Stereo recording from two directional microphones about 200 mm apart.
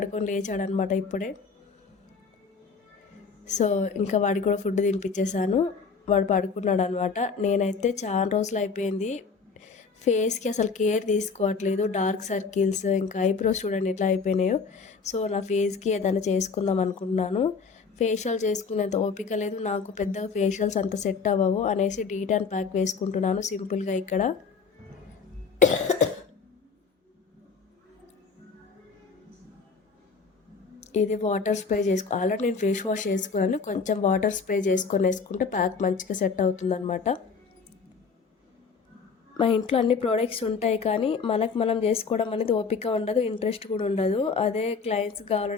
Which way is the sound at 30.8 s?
35° left (ahead or behind).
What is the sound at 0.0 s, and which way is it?
A woman's voice, 35° left (ahead or behind).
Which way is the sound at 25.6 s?
35° left (ahead or behind).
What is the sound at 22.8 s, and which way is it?
Speech, 35° left (ahead or behind).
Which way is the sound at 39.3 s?
25° left (ahead or behind).